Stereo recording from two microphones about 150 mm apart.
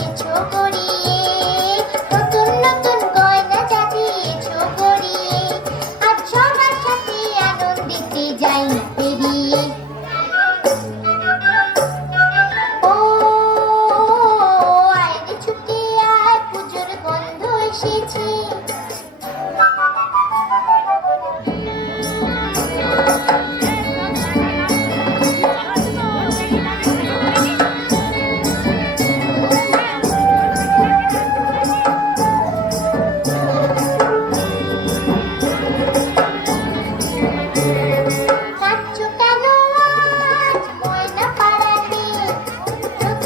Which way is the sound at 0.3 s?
30° left (ahead or behind).